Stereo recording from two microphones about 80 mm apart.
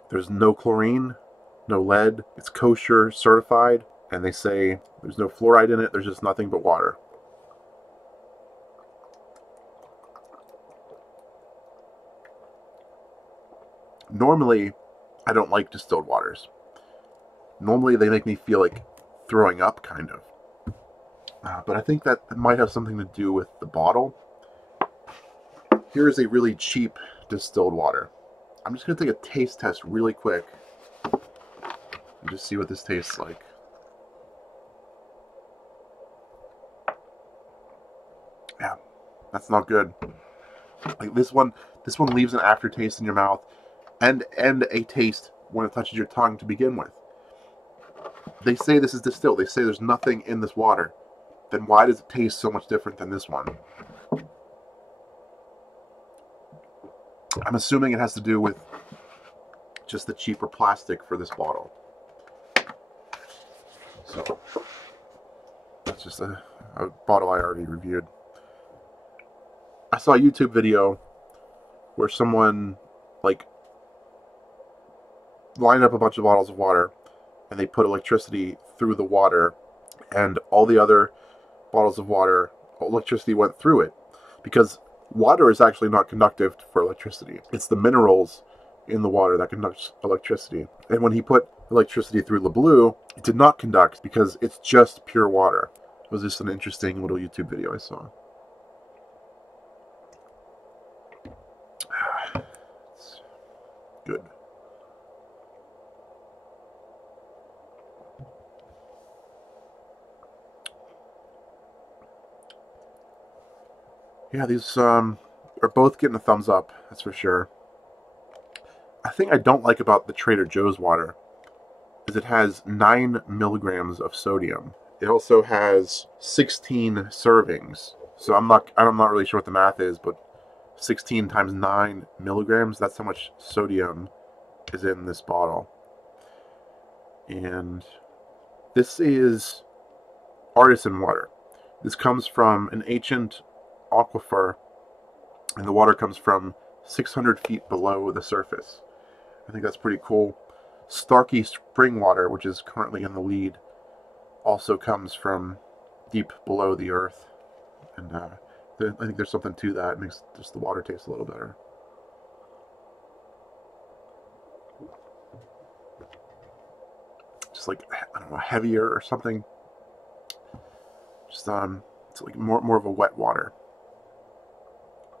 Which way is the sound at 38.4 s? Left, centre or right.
Centre.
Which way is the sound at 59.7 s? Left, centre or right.
Centre.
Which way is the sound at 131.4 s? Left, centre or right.
Centre.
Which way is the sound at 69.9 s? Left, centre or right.
Centre.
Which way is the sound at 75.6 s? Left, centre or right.
Centre.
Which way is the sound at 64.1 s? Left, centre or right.
Right.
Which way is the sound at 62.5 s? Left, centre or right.
Centre.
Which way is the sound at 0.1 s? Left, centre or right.
Centre.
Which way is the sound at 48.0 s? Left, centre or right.
Centre.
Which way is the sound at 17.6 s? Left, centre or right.
Centre.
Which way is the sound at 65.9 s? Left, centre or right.
Centre.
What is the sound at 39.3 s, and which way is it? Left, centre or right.
Speech, centre.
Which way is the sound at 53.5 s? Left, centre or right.
Centre.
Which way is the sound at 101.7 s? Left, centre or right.
Centre.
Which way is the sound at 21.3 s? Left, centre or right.
Centre.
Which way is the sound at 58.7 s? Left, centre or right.
Centre.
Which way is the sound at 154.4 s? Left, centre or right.
Centre.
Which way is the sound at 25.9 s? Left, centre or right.
Centre.